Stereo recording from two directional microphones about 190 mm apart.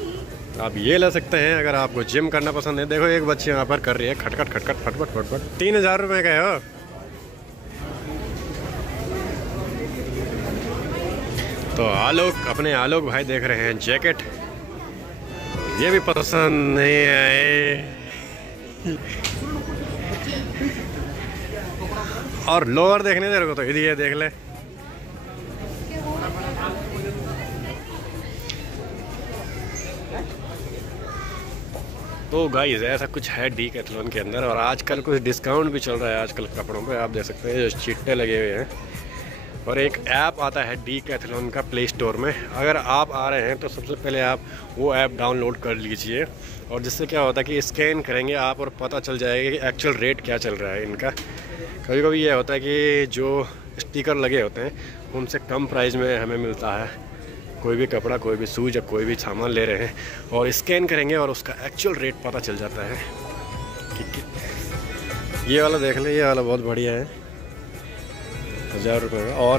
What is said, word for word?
आप ये ले सकते हैं अगर आपको जिम करना पसंद है। देखो एक बच्ची यहाँ पर कर रही है खटखट खटखट फटफट फटफट। तीन हजार रुपये का हो। तो आलोक अपने आलोक भाई देख रहे हैं जैकेट, ये भी पसंद नहीं आए। और लोअर देखने दे रहे तो इधर ये देख ले। तो गाइस ऐसा कुछ है डीकैथलॉन के अंदर। और आजकल कुछ डिस्काउंट भी चल रहा है आजकल कपड़ों पे, आप देख सकते हैं जो चिट्टे लगे हुए हैं। और एक ऐप आता है डीकैथलॉन का प्ले स्टोर में, अगर आप आ रहे हैं तो सबसे पहले आप वो ऐप डाउनलोड कर लीजिए। और जिससे क्या होता है कि स्कैन करेंगे आप और पता चल जाएगा कि एक्चुअल रेट क्या चल रहा है इनका। कभी कभी ये होता है कि जो स्टिकर लगे होते हैं उनसे कम प्राइस में हमें मिलता है कोई भी कपड़ा, कोई भी शूज या कोई भी सामान ले रहे हैं, और स्कैन करेंगे और उसका एक्चुअल रेट पता चल जाता है। ठीक है, ये वाला देख ले, ये वाला बहुत बढ़िया है, हज़ार रुपये का। और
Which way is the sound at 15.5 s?
Centre (ahead or behind).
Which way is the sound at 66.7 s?
30° left (ahead or behind).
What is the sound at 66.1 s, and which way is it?
Speech, 15° left (ahead or behind).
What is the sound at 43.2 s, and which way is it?
Speech, 10° right (ahead or behind).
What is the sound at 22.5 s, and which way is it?
Speech, 10° left (ahead or behind).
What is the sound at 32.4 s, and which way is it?
Speech, centre (ahead or behind).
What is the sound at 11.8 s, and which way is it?
Speech, centre (ahead or behind).